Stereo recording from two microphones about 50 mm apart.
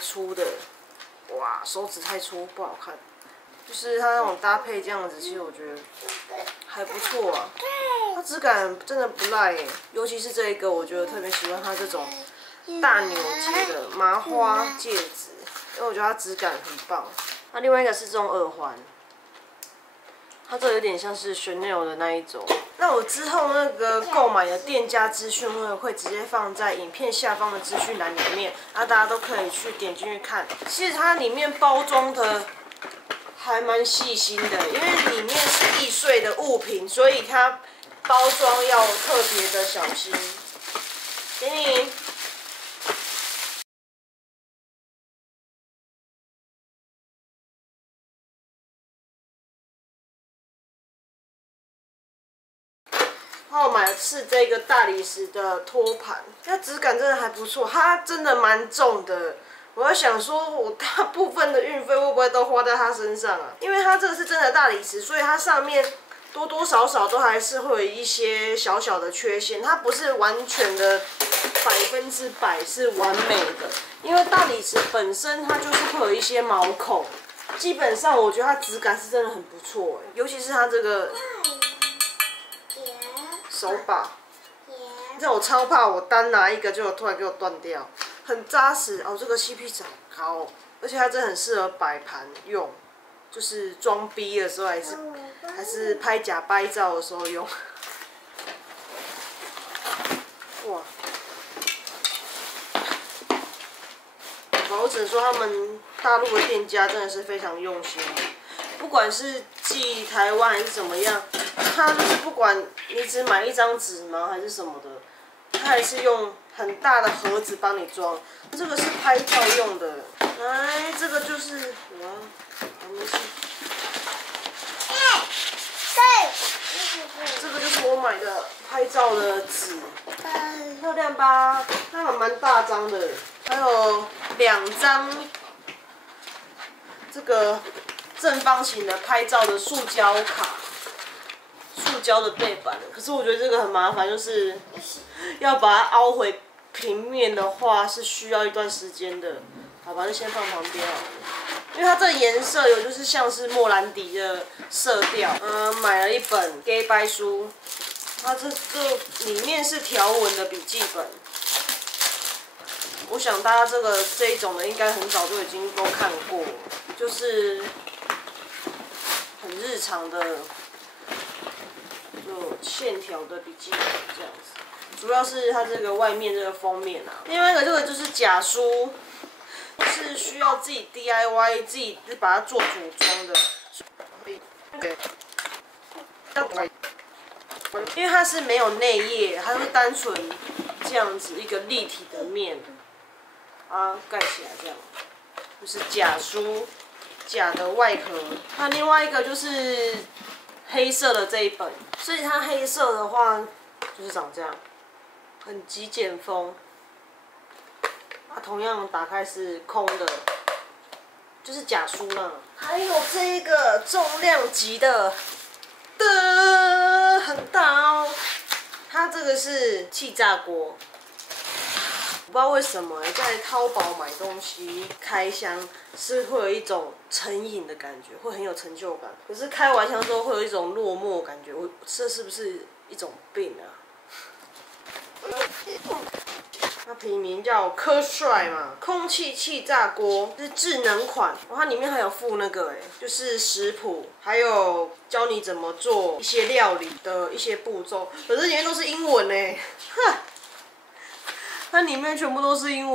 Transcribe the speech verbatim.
粗的，哇，手指太粗不好看。就是它那种搭配这样子，其实我觉得还不错啊。它质感真的不赖耶，尤其是这一个，我觉得特别喜欢它这种大扭结的麻花戒指，因为我觉得它质感很棒。那另外一个是这种耳环。 它这有点像是 Chanel 的那一种。那我之后那个购买的店家资讯会会直接放在影片下方的资讯栏里面，那大家都可以去点进去看。其实它里面包装的还蛮细心的，因为里面是易碎的物品，所以它包装要特别的小心。给你。 然后买的是这个大理石的托盘，它质感真的还不错，它真的蛮重的。我在想说，我大部分的运费会不会都花在它身上啊？因为它这个是真的大理石，所以它上面多多少少都还是会有一些小小的缺陷，它不是完全的百分之百是完美的。因为大理石本身它就是会有一些毛孔，基本上我觉得它质感是真的很不错，尤其是它这个。 手把，这我超怕，我单拿一个就突然给我断掉，很扎实哦。这个 C P 值好高，而且它真的很适合摆盘用，就是装逼的时候还是还是拍假拍照的时候用。哇！我只能说他们大陆的店家真的是非常用心，不管是寄台湾还是怎么样。 它就是不管你只买一张纸吗，还是什么的，它还是用很大的盒子帮你装。这个是拍照用的，来，这个就是哇，没事。这个就是我买的拍照的纸，漂亮吧？它还蛮大张的，还有两张这个正方形的拍照的塑胶卡。 塑胶的背板，可是我觉得这个很麻烦，就是要把它凹回平面的话是需要一段时间的。好吧，就先放旁边好了，因为它这个颜色有就是像是莫兰迪的色调。嗯，买了一本 gay 白书，它这这里面是条纹的笔记本。我想大家这个这一种的应该很早就已经都看过，就是很日常的。 就线条的笔记本这样子，主要是它这个外面这个封面啊。另外一个这个就是假书，是需要自己 D I Y 自己把它做组装的。因为它是没有内页，它是单纯这样子一个立体的面，啊盖起来这样，就是假书，假的外壳。它另外一个就是。 黑色的这一本，所以它黑色的话就是长这样，很极简风。它同样打开是空的，就是假书啦。还有这个重量级的，的很大哦。它这个是气炸锅，我不知道为什么在淘宝买东西开箱。 是会有一种成瘾的感觉，会很有成就感。可是开完箱之后会有一种落寞感觉，我这是不是一种病啊？它品名叫科帅嘛，空气气炸锅是智能款，哇，它里面还有附那个哎，就是食谱，还有教你怎么做一些料理的一些步骤，可是里面都是英文哎，哼，它里面全部都是英文。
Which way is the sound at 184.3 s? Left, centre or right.
Centre.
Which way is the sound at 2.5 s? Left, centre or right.
Right.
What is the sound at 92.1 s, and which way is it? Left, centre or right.
Speech, centre.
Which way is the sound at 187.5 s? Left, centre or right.
Centre.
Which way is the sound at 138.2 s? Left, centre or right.
Centre.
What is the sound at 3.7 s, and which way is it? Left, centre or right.
Speech, centre.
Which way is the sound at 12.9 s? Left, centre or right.
Right.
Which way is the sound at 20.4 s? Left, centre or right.
Centre.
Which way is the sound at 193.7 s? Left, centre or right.
Centre.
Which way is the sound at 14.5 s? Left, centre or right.
Right.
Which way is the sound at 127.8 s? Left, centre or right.
Centre.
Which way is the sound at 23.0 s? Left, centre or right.
Centre.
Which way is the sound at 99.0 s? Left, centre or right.
Centre.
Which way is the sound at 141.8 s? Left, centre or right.
Centre.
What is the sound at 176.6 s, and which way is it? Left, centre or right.
Speech, centre.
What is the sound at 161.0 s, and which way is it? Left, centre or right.
Crumpling, centre.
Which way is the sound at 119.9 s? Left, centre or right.
Centre.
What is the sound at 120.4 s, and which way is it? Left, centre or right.
A woman's voice, centre.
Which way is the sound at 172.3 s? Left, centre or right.
Right.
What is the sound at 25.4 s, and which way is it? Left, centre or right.
Speech, centre.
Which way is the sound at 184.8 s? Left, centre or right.
Centre.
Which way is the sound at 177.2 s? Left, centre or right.
Centre.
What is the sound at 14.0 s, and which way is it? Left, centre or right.
Speech, centre.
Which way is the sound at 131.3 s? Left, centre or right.
Centre.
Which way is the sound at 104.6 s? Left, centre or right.
Centre.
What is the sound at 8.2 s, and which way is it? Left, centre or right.
Speech, centre.